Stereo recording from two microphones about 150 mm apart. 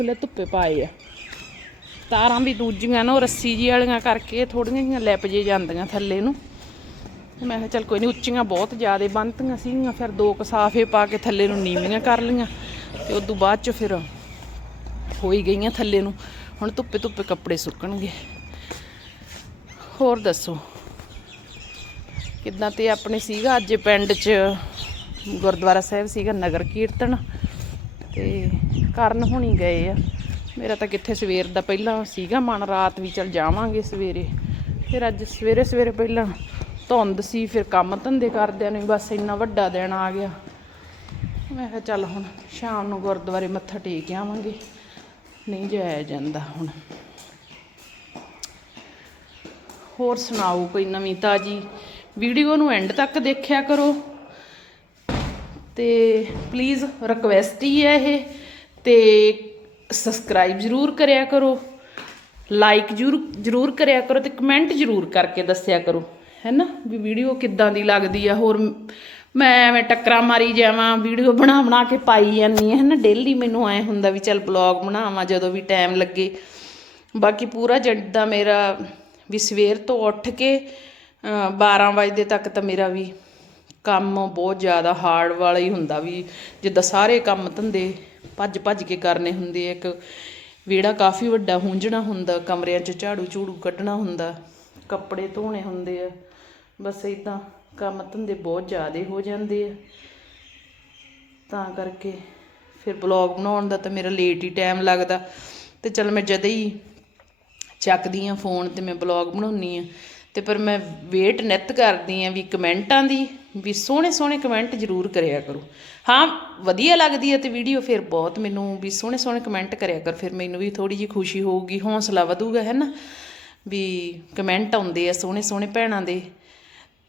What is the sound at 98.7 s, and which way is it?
Speech, 40° left (ahead or behind).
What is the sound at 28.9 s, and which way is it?
A woman's voice, centre (ahead or behind).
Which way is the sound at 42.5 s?
Centre (ahead or behind).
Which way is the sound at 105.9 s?
5° left (ahead or behind).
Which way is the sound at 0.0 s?
40° right (ahead or behind).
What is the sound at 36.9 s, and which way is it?
A woman's voice, centre (ahead or behind).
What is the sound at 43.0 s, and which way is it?
A woman's voice, centre (ahead or behind).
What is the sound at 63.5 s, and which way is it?
A woman's voice, 5° right (ahead or behind).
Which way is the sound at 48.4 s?
5° right (ahead or behind).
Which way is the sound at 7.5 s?
Centre (ahead or behind).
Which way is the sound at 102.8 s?
10° left (ahead or behind).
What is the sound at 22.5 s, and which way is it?
A woman's voice, centre (ahead or behind).